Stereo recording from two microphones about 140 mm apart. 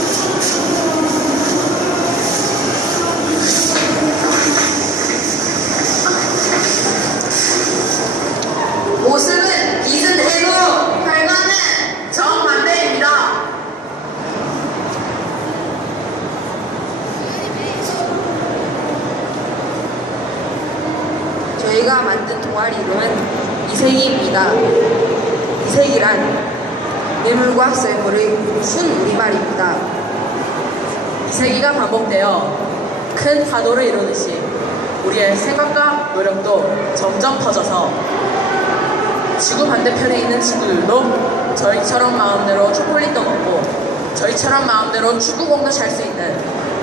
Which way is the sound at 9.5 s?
15° right (ahead or behind).